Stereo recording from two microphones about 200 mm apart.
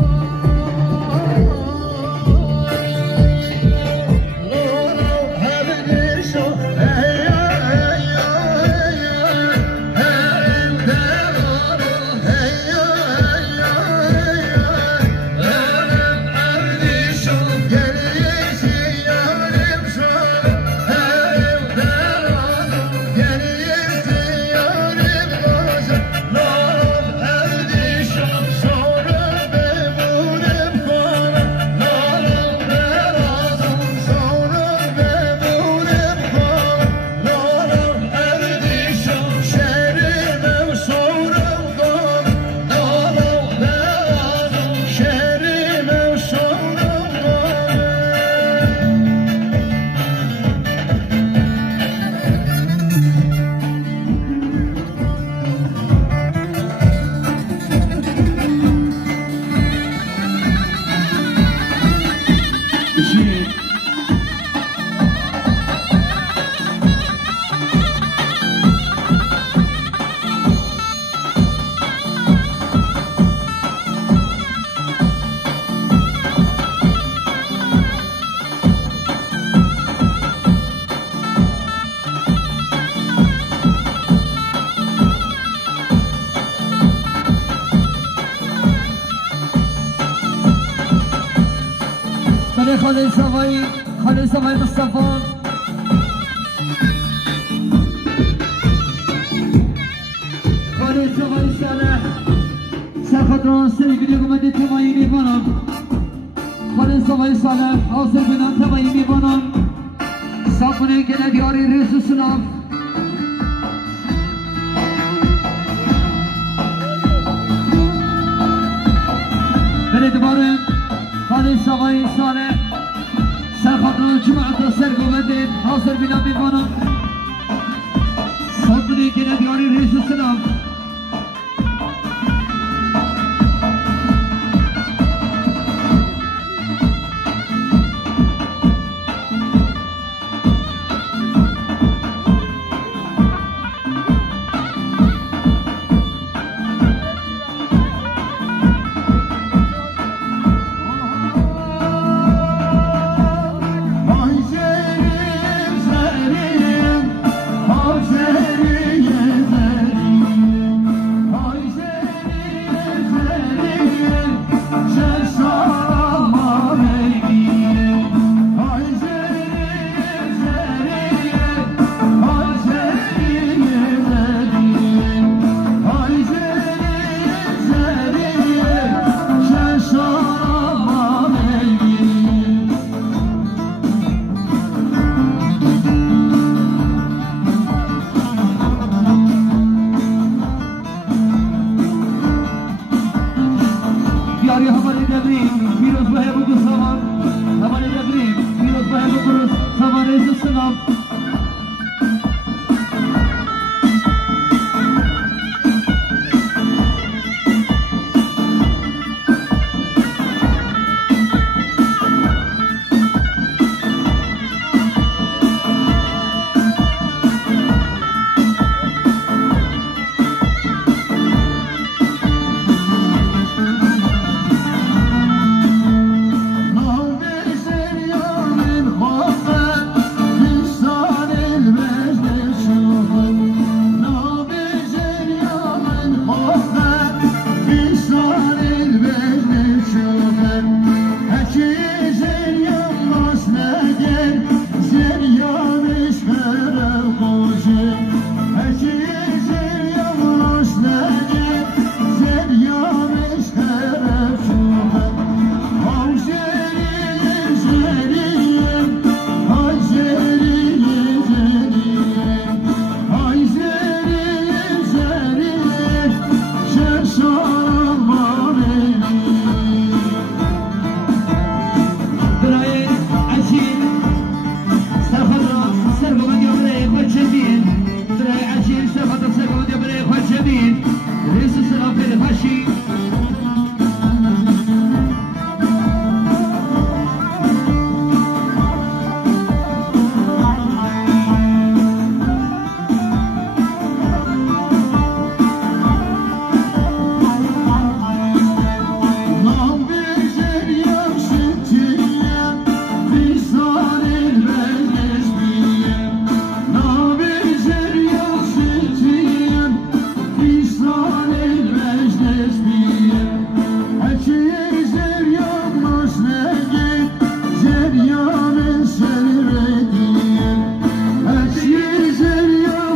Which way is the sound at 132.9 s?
40° left (ahead or behind).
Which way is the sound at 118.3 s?
30° left (ahead or behind).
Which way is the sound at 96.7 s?
50° right (ahead or behind).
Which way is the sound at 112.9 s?
50° left (ahead or behind).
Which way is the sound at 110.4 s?
50° left (ahead or behind).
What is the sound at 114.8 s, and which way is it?
Music, 45° left (ahead or behind).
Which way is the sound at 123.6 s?
25° left (ahead or behind).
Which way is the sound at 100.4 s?
55° left (ahead or behind).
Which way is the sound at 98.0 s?
55° left (ahead or behind).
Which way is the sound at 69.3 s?
55° right (ahead or behind).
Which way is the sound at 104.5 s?
30° left (ahead or behind).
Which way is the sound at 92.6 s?
30° right (ahead or behind).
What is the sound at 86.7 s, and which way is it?
Bagpipes, 30° right (ahead or behind).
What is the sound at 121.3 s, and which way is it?
Speech, 30° left (ahead or behind).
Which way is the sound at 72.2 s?
30° right (ahead or behind).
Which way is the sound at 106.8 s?
25° left (ahead or behind).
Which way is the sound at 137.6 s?
40° left (ahead or behind).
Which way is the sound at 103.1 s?
35° left (ahead or behind).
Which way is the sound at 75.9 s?
30° right (ahead or behind).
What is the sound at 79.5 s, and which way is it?
Music, 30° right (ahead or behind).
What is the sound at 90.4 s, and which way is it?
Music, 30° right (ahead or behind).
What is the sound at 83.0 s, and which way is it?
Music, 30° right (ahead or behind).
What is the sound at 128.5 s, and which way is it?
Speech, 35° left (ahead or behind).